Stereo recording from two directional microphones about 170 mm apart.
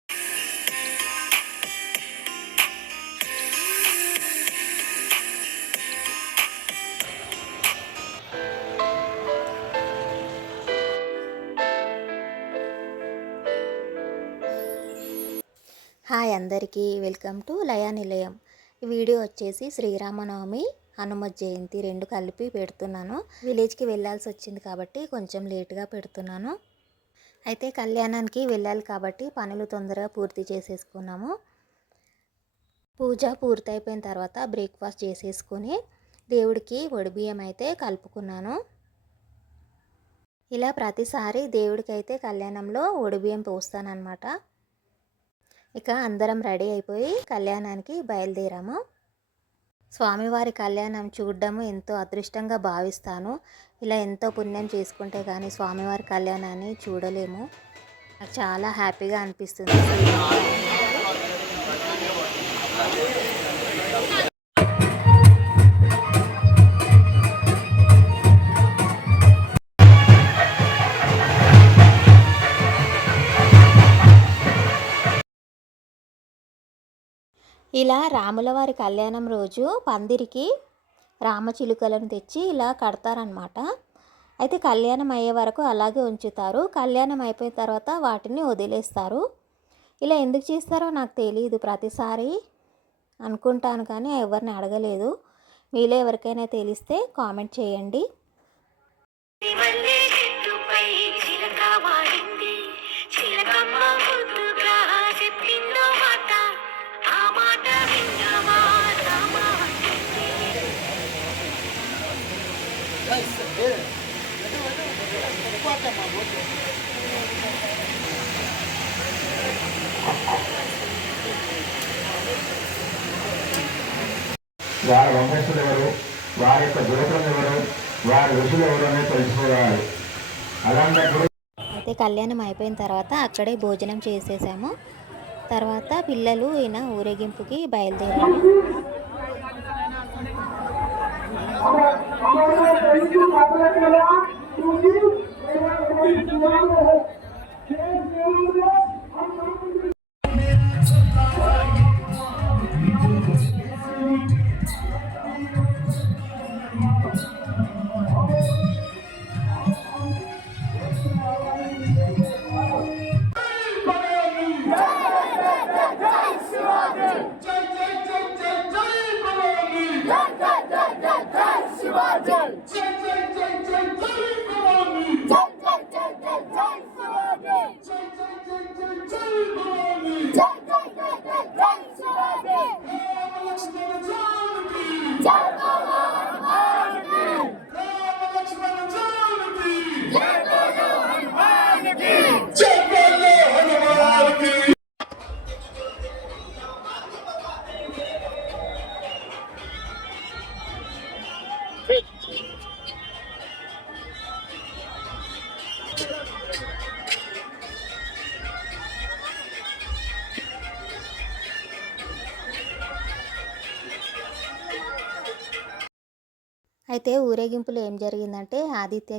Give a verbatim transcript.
Hi అందరికీ, welcome to Laya నిలయం. ఈ వీడియో వచ్చేసి శ్రీరామనవమి, హనుమత్ జయంతి రెండు కలిపి పెడుతున్నాను. విలేజ్కి వెళ్ళాల్సి వచ్చింది కాబట్టి కొంచెం లేట్గా పెడుతున్నాను. అయితే కళ్యాణానికి వెళ్ళాలి కాబట్టి పనులు తొందరగా పూర్తి చేసేసుకున్నాము. పూజ పూర్తి అయిపోయిన తర్వాత బ్రేక్ఫాస్ట్ చేసేసుకొని దేవుడికి వడిబియ్యం అయితే కలుపుకున్నాను. ఇలా ప్రతిసారి దేవుడికి అయితే కళ్యాణంలో వడిబియ్యం పోస్తానన్నమాట. ఇక అందరం రెడీ అయిపోయి కళ్యాణానికి బయలుదేరాము. స్వామివారి కళ్యాణం చూడడము ఎంతో అదృష్టంగా భావిస్తాను. ఇలా ఎంతో పుణ్యం చేసుకుంటే కానీ స్వామివారి కళ్యాణాన్ని చూడలేము. నాకు చాలా హ్యాపీగా అనిపిస్తుంది. ఇలా రాములవారి కళ్యాణం రోజు పందిరికి రామచిలుకలను తెచ్చి ఇలా కడతారనమాట. అయితే కళ్యాణం అయ్యే వరకు అలాగే ఉంచుతారు. కళ్యాణం అయిపోయిన తర్వాత వాటిని వదిలేస్తారు. ఇలా ఎందుకు చేస్తారో నాకు తెలియదు. ప్రతిసారి అనుకుంటాను కానీ ఎవరిని అడగలేదు. మీలో ఎవరికైనా తెలిస్తే కామెంట్ చేయండి. వారి వంశస్థులు ఎవరు, వారి యొక్క దురకులు ఎవరు, వారి ఋషులు ఎవరు అనేది తెలుసుకోవాలి. అలాంటప్పుడు అయితే కళ్యాణం అయిపోయిన తర్వాత అక్కడే భోజనం చేసేసాము. తర్వాత పిల్లలు ఈయన ఊరేగింపుకి బయలుదేరాము. అయితే ఊరేగింపులో ఏం జరిగిందంటే ఆదిత్య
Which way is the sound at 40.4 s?
30° right (ahead or behind).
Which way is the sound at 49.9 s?
30° right (ahead or behind).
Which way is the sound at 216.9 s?
25° right (ahead or behind).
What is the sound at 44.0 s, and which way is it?
Speech, 25° right (ahead or behind).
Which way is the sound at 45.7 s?
30° right (ahead or behind).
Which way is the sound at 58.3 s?
30° right (ahead or behind).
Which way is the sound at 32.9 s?
30° right (ahead or behind).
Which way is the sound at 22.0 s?
20° right (ahead or behind).